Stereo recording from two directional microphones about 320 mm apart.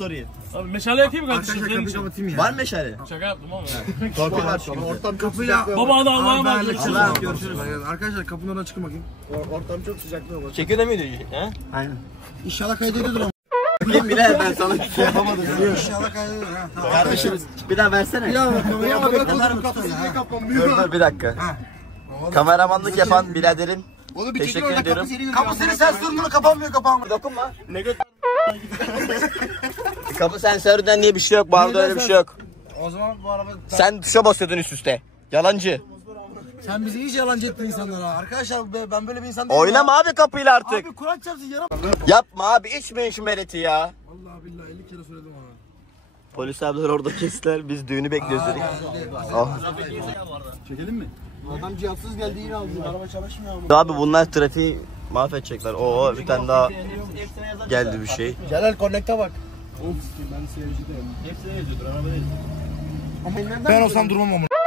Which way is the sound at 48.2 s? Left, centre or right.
Left.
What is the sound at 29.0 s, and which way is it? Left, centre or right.
Speech, left.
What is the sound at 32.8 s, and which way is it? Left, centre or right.
Speech, left.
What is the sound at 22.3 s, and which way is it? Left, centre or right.
A man's voice, centre.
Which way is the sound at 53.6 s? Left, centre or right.
Centre.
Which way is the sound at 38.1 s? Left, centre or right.
Left.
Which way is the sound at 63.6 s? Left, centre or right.
Left.